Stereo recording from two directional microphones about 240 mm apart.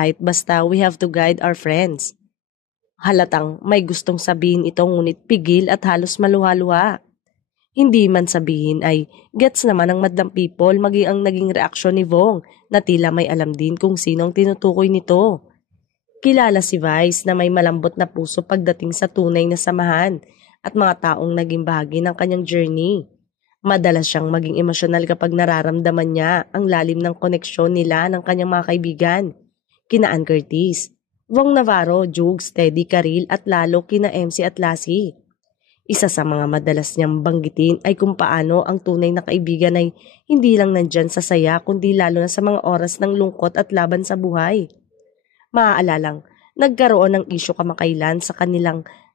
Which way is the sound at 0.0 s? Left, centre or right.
Left.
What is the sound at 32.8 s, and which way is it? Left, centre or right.
A woman's voice, left.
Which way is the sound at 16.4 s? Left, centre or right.
Left.